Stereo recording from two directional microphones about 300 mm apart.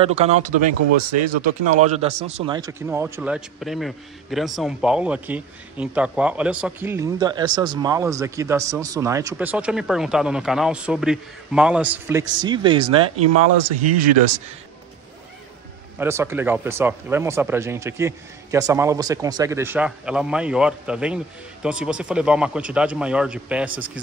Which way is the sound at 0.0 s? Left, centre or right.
Right.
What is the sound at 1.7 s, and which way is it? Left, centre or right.
A man's voice, right.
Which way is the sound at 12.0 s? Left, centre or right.
Centre.